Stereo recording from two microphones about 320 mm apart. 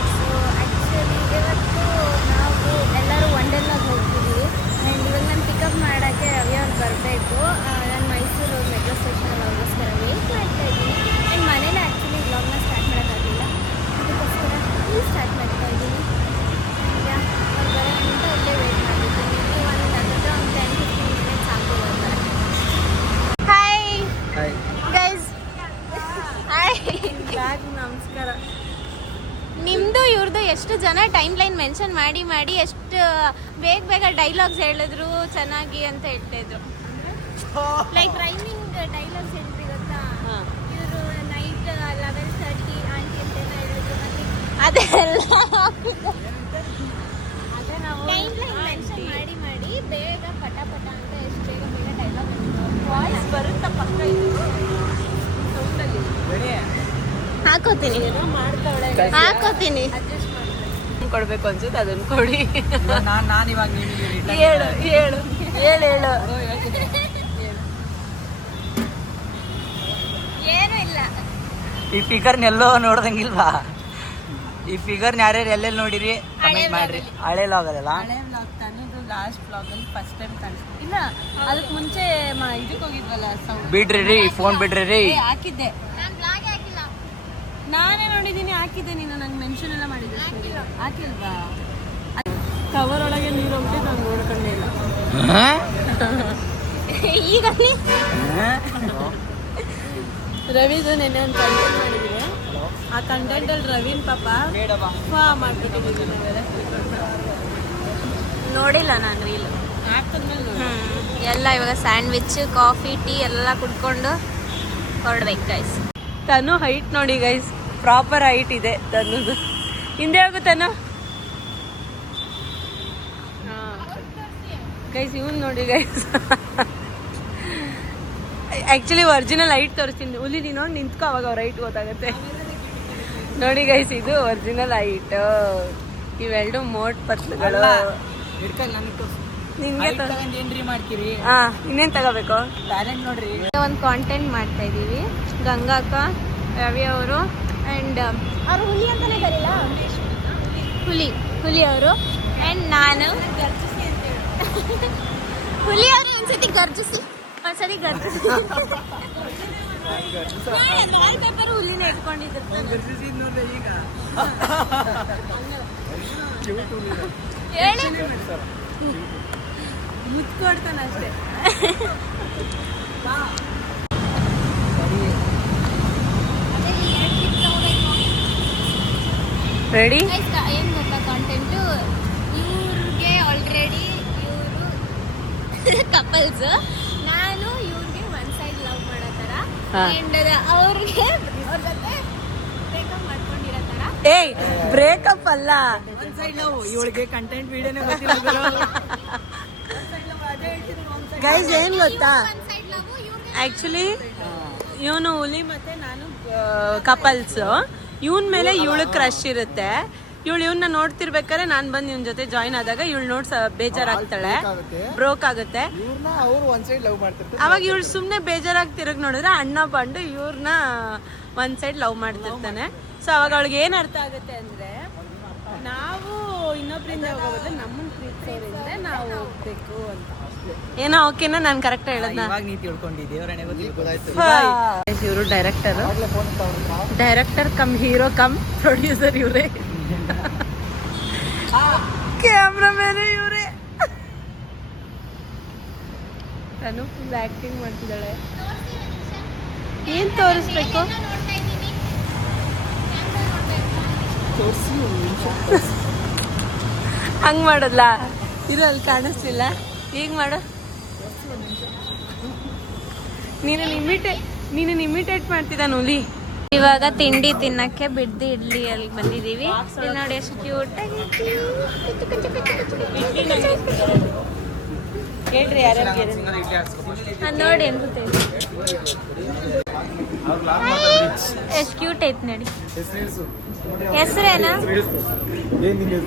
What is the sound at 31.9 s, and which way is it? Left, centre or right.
A woman's voice, centre.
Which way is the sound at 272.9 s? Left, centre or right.
Centre.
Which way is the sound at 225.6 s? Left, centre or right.
Centre.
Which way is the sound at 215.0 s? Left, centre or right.
Centre.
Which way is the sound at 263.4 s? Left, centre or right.
Centre.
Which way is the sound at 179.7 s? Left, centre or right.
Centre.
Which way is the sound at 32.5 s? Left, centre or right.
Right.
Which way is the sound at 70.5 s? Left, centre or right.
Left.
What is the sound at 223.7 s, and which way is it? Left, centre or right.
Speech, centre.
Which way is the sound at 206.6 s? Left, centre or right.
Centre.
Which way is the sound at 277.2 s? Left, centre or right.
Centre.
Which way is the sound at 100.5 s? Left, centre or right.
Centre.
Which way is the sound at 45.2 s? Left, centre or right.
Centre.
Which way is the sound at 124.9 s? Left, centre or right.
Centre.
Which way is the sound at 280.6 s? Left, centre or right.
Centre.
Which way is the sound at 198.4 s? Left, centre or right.
Centre.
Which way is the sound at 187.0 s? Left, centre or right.
Centre.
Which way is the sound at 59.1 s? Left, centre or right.
Centre.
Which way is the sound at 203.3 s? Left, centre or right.
Centre.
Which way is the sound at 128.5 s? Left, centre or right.
Centre.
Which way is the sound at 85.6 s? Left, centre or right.
Left.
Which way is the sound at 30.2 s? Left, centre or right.
Right.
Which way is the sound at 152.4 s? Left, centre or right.
Centre.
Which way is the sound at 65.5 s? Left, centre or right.
Centre.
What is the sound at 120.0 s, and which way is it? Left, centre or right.
Speech, centre.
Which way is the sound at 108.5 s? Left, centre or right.
Centre.